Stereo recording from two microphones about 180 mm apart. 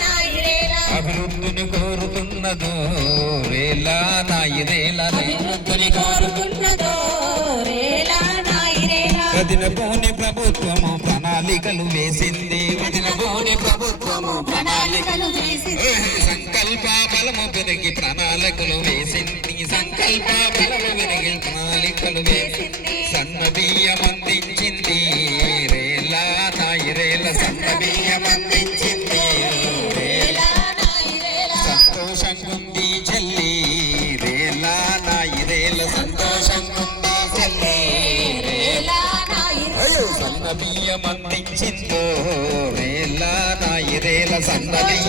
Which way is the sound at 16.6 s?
65° left (ahead or behind).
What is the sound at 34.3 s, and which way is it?
Music, 50° left (ahead or behind).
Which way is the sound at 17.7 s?
60° left (ahead or behind).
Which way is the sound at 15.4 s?
60° left (ahead or behind).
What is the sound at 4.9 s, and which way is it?
Music, 25° right (ahead or behind).